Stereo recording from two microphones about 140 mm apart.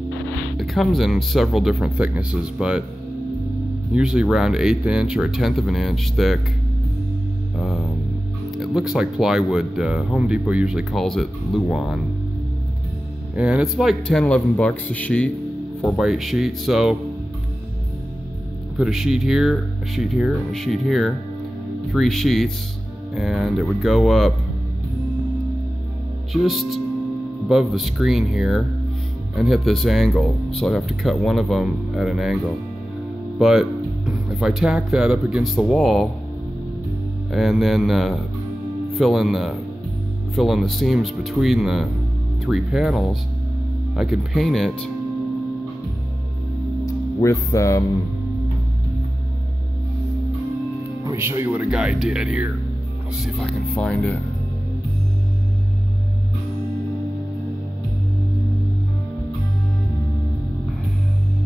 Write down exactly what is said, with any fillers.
It comes in several different thicknesses, but usually around eighth inch or a tenth of an inch thick. Um, it looks like plywood. Uh, Home Depot usually calls it Luan. And it's like ten, eleven bucks a sheet, four by eight sheet. So put a sheet here, a sheet here, and a sheet here, three sheets, and it would go up just above the screen here and hit this angle. So I'd have to cut one of them at an angle. But if I tack that up against the wall and then uh, fill in the fill in the seams between the three panels, I can paint it with um, let me show you what a guy did here. Let's see if I can find it.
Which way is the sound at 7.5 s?
Centre (ahead or behind).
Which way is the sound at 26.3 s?
Centre (ahead or behind).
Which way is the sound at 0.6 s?
Centre (ahead or behind).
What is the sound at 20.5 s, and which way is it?
Speech, centre (ahead or behind).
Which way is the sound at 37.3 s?
Centre (ahead or behind).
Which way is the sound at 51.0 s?
20° right (ahead or behind).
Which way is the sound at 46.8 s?
20° left (ahead or behind).